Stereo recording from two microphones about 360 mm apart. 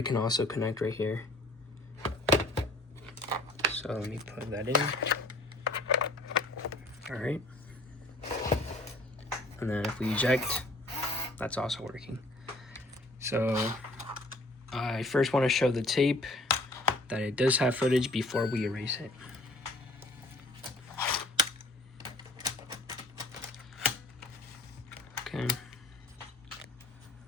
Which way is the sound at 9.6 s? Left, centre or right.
Centre.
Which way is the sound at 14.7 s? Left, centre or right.
Centre.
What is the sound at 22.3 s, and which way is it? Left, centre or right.
Typewriter, centre.